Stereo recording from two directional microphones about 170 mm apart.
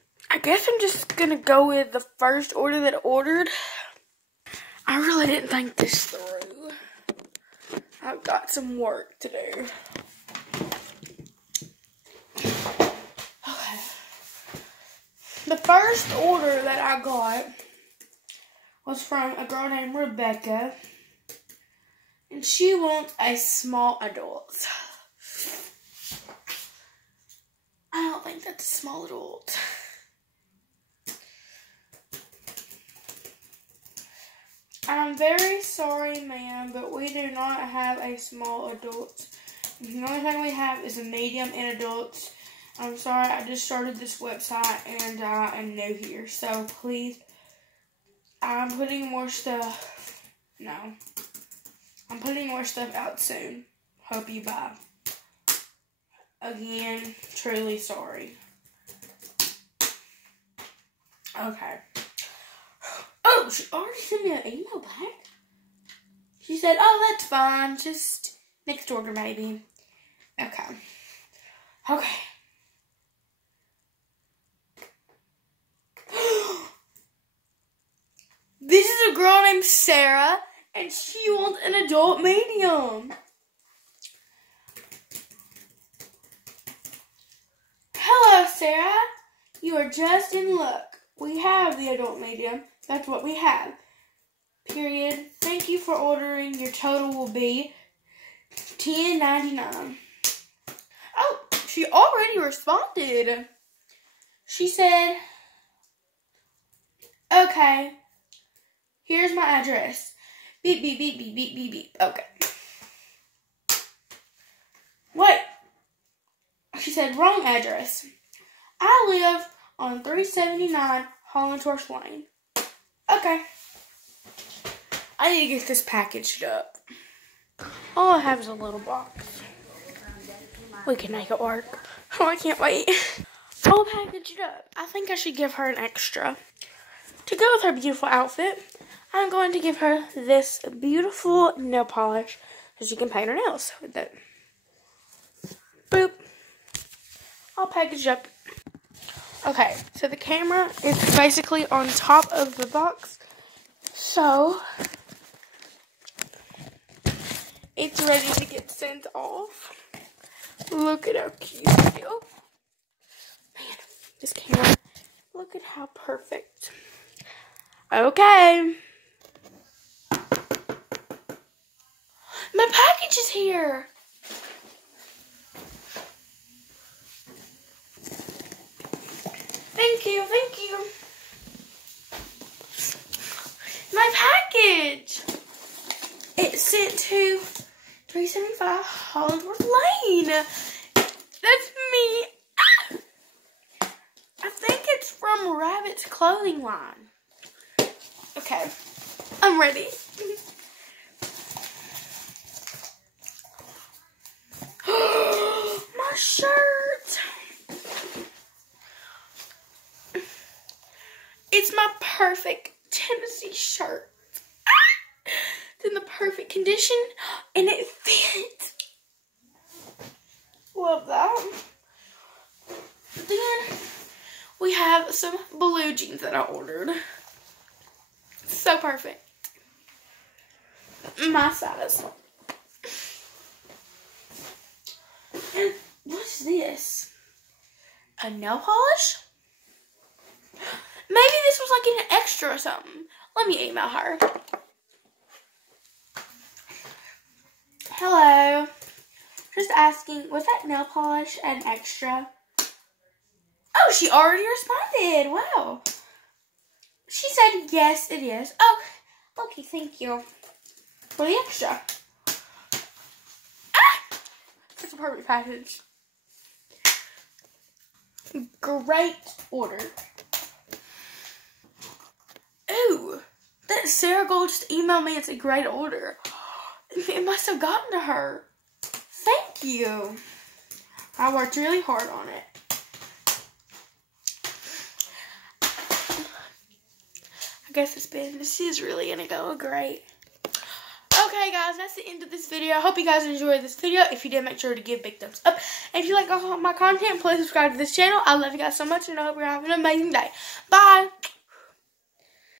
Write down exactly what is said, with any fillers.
I guess I'm just gonna go with the first order that ordered. I really didn't think this through. I've got some work to do. Okay. The first order that I got was from a girl named Rebecca. And she wants a small adult. I don't think that's a small adult. I'm very sorry, ma'am, but we do not have a small adult. The only thing we have is a medium and adults. I'm sorry, I just started this website and I am new here. So please, I'm putting more stuff. No. I'm putting more stuff out soon. Hope you buy. Again, truly sorry. Okay. Oh, she already sent me an email back. She said, oh, that's fine. Just next order, maybe. Okay. Okay. This is a girl named Sarah. And she wants an adult medium. Hello, Sarah. You are just in luck. We have the adult medium. That's what we have. Period. Thank you for ordering. Your total will be ten ninety-nine. Oh, she already responded. She said, okay, here's my address. Beep, beep, beep, beep, beep, beep, beep. Okay. Wait. She said, wrong address. I live on three seventy-nine Hollinsworth Lane. Okay. I need to get this packaged up. All I have is a little box. We can make it work. Oh, I can't wait. I'll package it up. I think I should give her an extra. To go with her beautiful outfit, I'm going to give her this beautiful nail polish so she can paint her nails with it. Boop. I'll package it up. Okay, so the camera is basically on top of the box. So, it's ready to get sent off. Look at how cute. Man, this camera. Look at how perfect. Okay. My package is here. Thank you, thank you. My package. It's sent to three seventy-five Hollingsworth Lane. That's me. Ah! I think it's from Rabbit's clothing line. Okay, I'm ready. My shirt. It's my perfect Tennessee shirt. Ah! It's in the perfect condition and it fits. Love that. Then we have some blue jeans that I ordered. So perfect. My size. And what's this? A nail polish? Maybe this was like an extra or something. Let me email her. Hello. Just asking, was that nail polish an extra? Oh, she already responded. Wow. She said, yes, it is. Oh, okay, thank you for the extra. Ah! That's a perfect package. Great order. Ooh, that Sarah Gold just emailed me. It's a great order. It must have gotten to her. Thank you. I worked really hard on it. I guess it's been, this is really gonna go great. Okay, guys, that's the end of this video. I hope you guys enjoyed this video. If you did, make sure to give a big thumbs up. And if you like all my content, please subscribe to this channel. I love you guys so much, and I hope you're having an amazing day. Bye.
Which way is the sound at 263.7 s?
10° right (ahead or behind).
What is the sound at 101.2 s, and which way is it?
A woman's voice, 15° right (ahead or behind).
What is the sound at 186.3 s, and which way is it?
A woman's voice, 15° right (ahead or behind).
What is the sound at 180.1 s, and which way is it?
Speech, 20° left (ahead or behind).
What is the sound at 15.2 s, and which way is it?
Speech, 20° right (ahead or behind).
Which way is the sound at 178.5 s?
60° left (ahead or behind).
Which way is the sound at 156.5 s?
55° right (ahead or behind).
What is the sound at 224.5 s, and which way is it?
Speech, 5° right (ahead or behind).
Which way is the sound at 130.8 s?
5° left (ahead or behind).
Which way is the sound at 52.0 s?
20° right (ahead or behind).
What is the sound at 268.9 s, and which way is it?
A child's voice, 25° right (ahead or behind).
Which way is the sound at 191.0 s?
5° right (ahead or behind).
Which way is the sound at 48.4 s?
20° right (ahead or behind).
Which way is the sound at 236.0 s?
25° right (ahead or behind).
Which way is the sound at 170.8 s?
35° right (ahead or behind).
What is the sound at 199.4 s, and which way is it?
Speech, 15° right (ahead or behind).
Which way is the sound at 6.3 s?
25° right (ahead or behind).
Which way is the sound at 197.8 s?
30° right (ahead or behind).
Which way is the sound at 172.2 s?
5° right (ahead or behind).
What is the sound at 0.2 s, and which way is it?
Speech, 10° left (ahead or behind).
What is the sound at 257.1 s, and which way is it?
Speech, 20° right (ahead or behind).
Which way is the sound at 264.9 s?
15° right (ahead or behind).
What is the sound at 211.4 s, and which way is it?
A woman's voice, 5° right (ahead or behind).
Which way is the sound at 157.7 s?
35° right (ahead or behind).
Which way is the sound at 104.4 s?
20° right (ahead or behind).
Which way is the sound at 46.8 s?
20° right (ahead or behind).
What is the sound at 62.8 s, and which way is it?
Speech, 15° right (ahead or behind).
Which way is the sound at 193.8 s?
25° right (ahead or behind).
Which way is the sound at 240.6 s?
15° right (ahead or behind).